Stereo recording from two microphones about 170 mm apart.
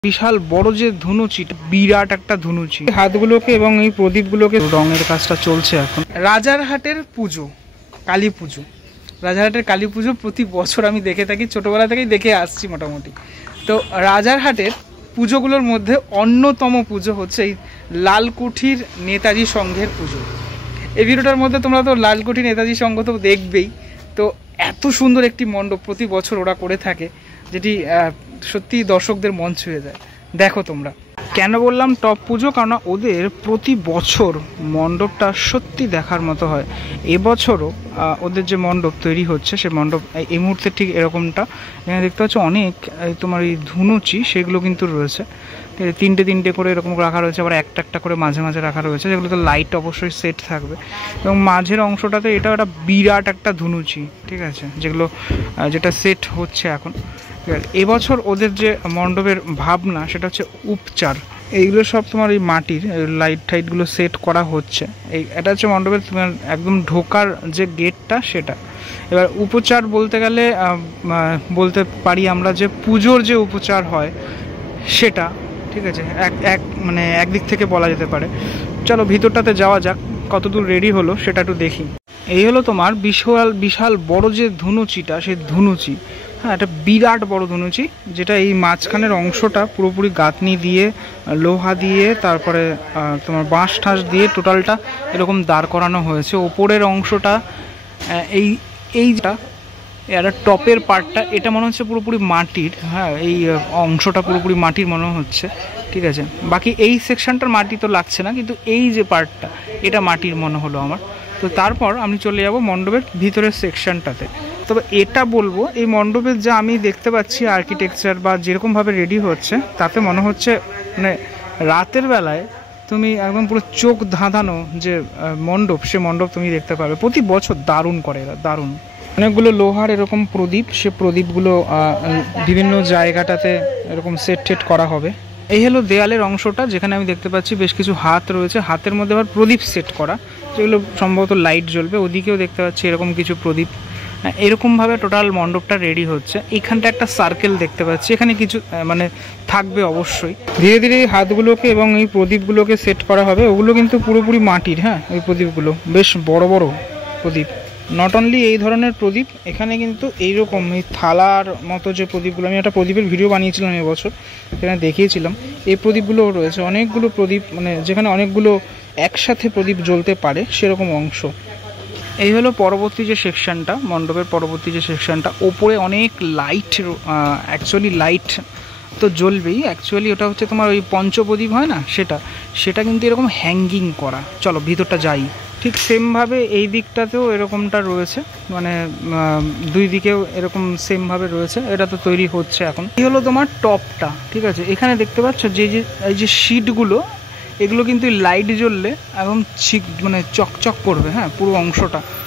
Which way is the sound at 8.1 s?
5° right (ahead or behind).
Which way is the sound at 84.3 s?
10° left (ahead or behind).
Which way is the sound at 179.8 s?
Centre (ahead or behind).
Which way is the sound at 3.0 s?
10° left (ahead or behind).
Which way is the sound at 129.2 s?
Centre (ahead or behind).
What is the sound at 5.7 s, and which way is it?
Speech, centre (ahead or behind).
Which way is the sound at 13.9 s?
5° right (ahead or behind).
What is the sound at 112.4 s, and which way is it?
Speech, centre (ahead or behind).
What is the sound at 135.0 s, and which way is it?
Speech, centre (ahead or behind).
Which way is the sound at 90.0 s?
5° right (ahead or behind).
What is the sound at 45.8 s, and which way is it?
Speech, 10° right (ahead or behind).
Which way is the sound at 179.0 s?
5° left (ahead or behind).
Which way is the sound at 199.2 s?
15° left (ahead or behind).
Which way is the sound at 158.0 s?
5° left (ahead or behind).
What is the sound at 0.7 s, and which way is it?
Speech, 10° left (ahead or behind).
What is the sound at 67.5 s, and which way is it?
Speech, 5° right (ahead or behind).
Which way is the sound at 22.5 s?
5° right (ahead or behind).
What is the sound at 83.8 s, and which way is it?
Speech, 30° left (ahead or behind).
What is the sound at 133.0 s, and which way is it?
Speech, 10° left (ahead or behind).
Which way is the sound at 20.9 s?
5° right (ahead or behind).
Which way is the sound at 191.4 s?
15° right (ahead or behind).